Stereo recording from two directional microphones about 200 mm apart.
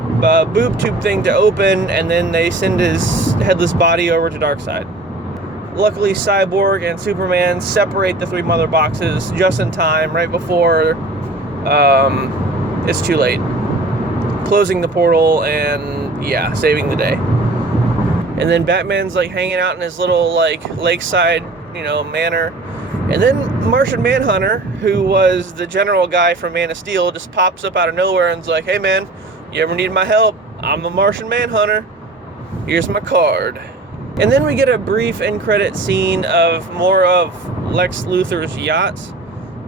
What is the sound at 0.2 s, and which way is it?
Speech, 60° right (ahead or behind).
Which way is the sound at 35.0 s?
70° right (ahead or behind).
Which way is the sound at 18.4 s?
65° right (ahead or behind).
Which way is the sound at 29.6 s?
60° right (ahead or behind).